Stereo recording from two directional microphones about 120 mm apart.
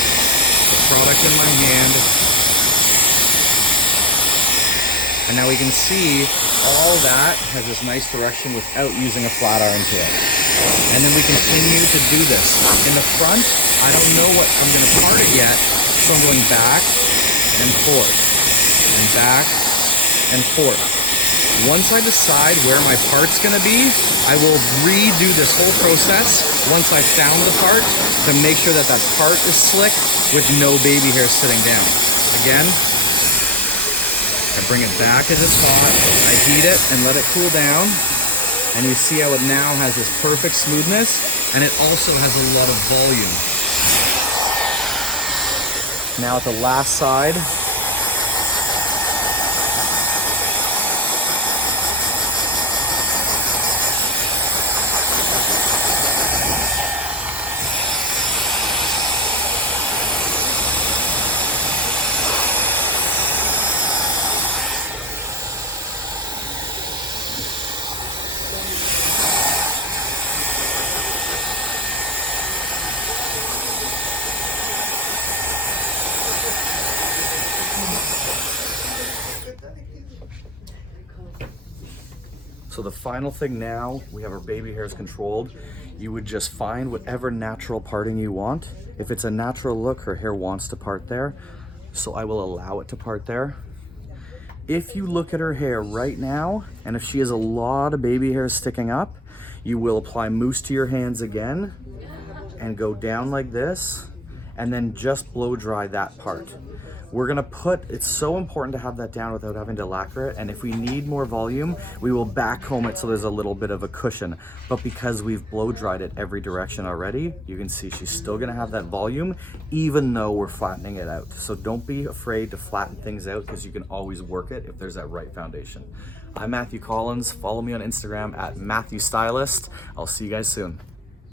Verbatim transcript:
the product in my hand. And now we can see all that has this nice direction without using a flat iron to it. And then we continue to do this. In the front, I don't know what I'm going to part it yet, so I'm going back and forth, and back and forth. Once I decide where my part's going to be, I will redo this whole process once I've found the part to make sure that that part is slick with no baby hairs sitting down. Again, I bring it back as it's hot, I heat it and let it cool down, and you see how it now has this perfect smoothness, and it also has a lot of volume. Now at the last side, so the final thing now, we have our baby hairs controlled. You would just find whatever natural parting you want. If it's a natural look, her hair wants to part there, so I will allow it to part there. If you look at her hair right now, and if she has a lot of baby hairs sticking up, you will apply mousse to your hands again and go down like this, and then just blow dry that part. We're gonna put, it's so important to have that down without having to lacquer it, and if we need more volume, we will back comb it so there's a little bit of a cushion. But because we've blow dried it every direction already, you can see she's still gonna have that volume, even though we're flattening it out. So don't be afraid to flatten things out, because you can always work it if there's that right foundation. I'm Matthew Collins. Follow me on Instagram at Matthew Stylist. I'll see you guys soon.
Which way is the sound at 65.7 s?
25° right (ahead or behind).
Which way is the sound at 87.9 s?
30° left (ahead or behind).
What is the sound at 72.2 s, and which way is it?
Hair dryer, 15° right (ahead or behind).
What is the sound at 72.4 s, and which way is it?
Hair dryer, 10° left (ahead or behind).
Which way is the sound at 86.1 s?
5° left (ahead or behind).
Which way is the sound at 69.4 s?
15° right (ahead or behind).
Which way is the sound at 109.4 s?
15° left (ahead or behind).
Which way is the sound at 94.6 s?
15° left (ahead or behind).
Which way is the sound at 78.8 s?
10° right (ahead or behind).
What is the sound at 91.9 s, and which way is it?
Speech, 15° right (ahead or behind).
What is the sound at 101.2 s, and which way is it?
Speech, 30° left (ahead or behind).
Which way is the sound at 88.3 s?
15° left (ahead or behind).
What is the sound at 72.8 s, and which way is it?
Hair dryer, 15° right (ahead or behind).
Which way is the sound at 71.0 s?
10° left (ahead or behind).